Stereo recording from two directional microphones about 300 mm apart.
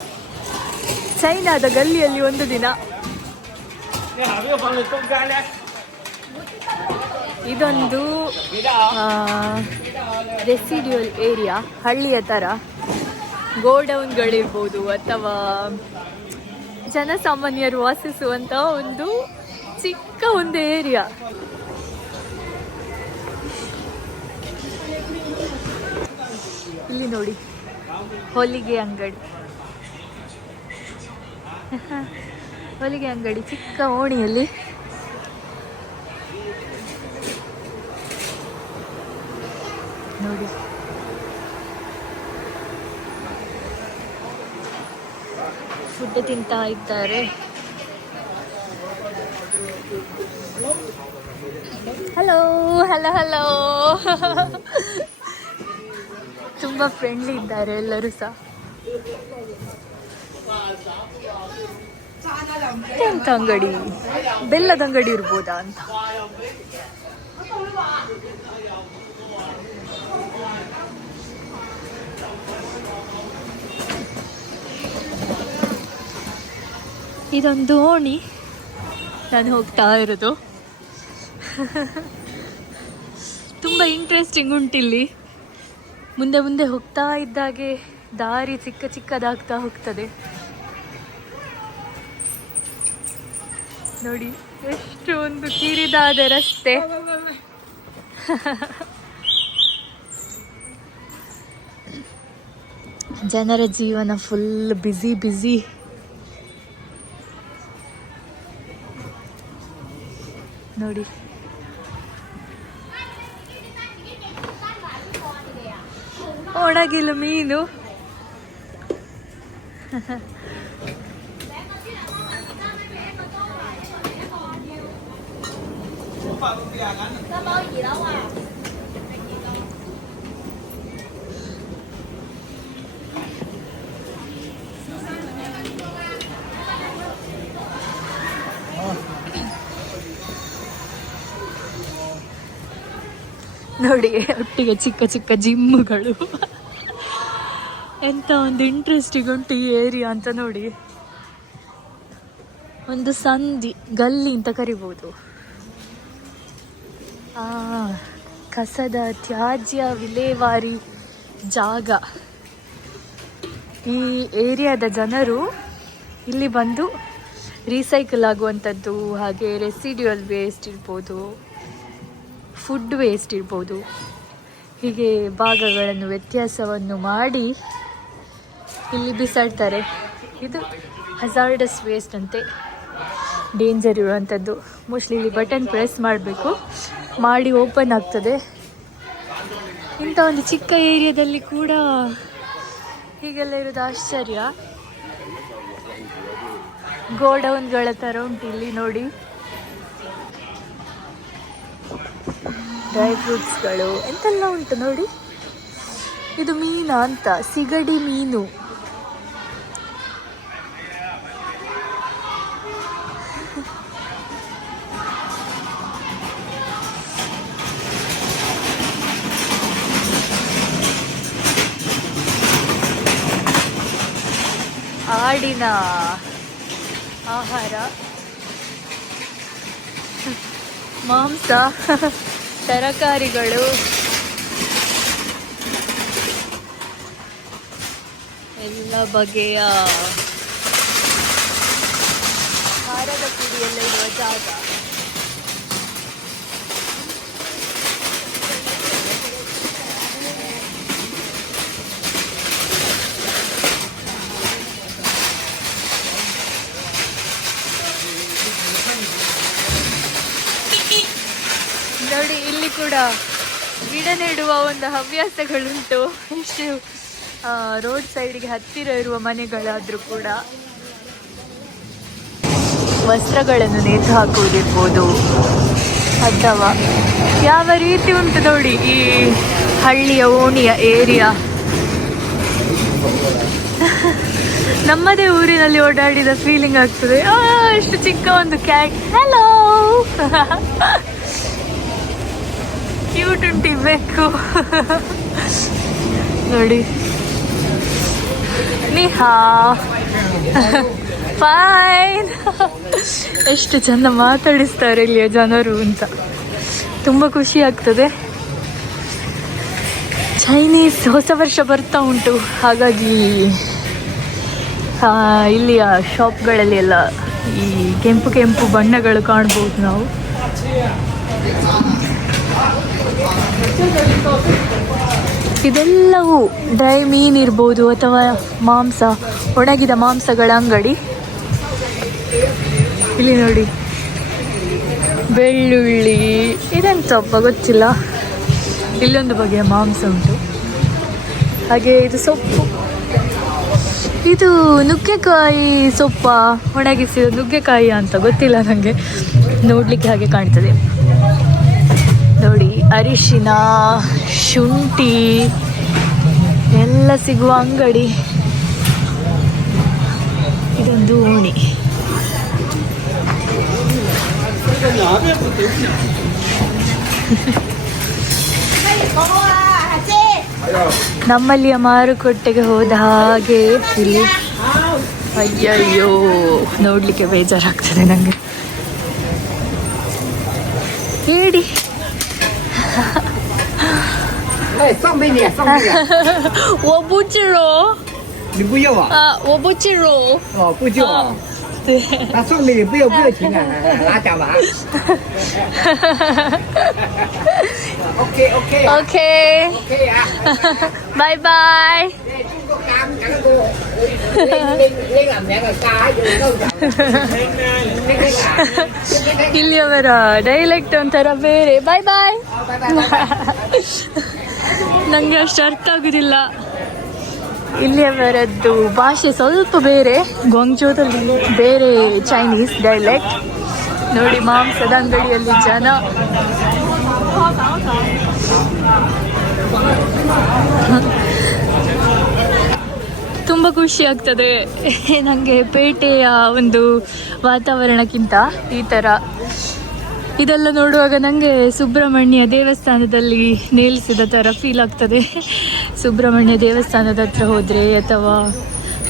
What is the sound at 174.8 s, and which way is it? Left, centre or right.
Speech, centre.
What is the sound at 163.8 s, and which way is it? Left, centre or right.
Speech, centre.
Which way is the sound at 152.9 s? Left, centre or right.
Centre.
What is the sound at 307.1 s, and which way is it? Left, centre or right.
Speech, centre.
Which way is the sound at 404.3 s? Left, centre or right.
Centre.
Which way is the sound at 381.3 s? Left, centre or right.
Centre.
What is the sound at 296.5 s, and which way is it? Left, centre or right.
Speech, centre.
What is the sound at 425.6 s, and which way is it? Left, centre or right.
A woman's voice, centre.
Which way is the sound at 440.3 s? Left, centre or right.
Centre.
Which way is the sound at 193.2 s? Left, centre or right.
Centre.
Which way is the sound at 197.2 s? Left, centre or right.
Centre.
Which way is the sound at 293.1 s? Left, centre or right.
Centre.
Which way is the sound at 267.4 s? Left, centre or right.
Centre.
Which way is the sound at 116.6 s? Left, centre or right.
Centre.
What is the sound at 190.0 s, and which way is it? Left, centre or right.
A woman's voice, centre.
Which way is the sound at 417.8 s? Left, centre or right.
Centre.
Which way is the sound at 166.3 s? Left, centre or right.
Centre.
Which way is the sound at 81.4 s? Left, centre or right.
Centre.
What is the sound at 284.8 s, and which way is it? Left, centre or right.
Speech, centre.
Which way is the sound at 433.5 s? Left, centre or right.
Centre.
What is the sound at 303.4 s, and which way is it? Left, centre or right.
Speech, centre.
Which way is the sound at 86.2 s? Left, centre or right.
Centre.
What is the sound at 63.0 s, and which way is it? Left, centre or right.
Speech, centre.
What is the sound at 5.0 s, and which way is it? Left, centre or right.
Speech, centre.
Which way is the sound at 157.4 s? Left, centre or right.
Centre.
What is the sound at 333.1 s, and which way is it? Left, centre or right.
Speech, centre.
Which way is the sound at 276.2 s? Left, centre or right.
Centre.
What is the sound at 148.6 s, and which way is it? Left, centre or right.
Speech, centre.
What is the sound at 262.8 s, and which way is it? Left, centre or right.
Speech, centre.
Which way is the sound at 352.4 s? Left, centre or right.
Centre.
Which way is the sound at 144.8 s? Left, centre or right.
Centre.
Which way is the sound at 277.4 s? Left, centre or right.
Centre.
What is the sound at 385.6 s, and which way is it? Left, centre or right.
A woman's voice, centre.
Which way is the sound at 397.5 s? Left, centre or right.
Centre.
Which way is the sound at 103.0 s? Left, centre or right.
Centre.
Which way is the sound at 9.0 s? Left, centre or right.
Centre.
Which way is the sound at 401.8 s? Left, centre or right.
Centre.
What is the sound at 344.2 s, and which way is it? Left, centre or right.
Speech, centre.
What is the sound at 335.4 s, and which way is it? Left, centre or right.
Speech, centre.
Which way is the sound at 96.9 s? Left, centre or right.
Centre.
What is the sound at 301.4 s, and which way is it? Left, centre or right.
Speech, centre.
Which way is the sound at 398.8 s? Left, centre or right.
Centre.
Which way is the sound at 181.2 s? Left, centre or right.
Centre.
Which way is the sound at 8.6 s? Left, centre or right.
Right.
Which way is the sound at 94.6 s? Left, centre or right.
Centre.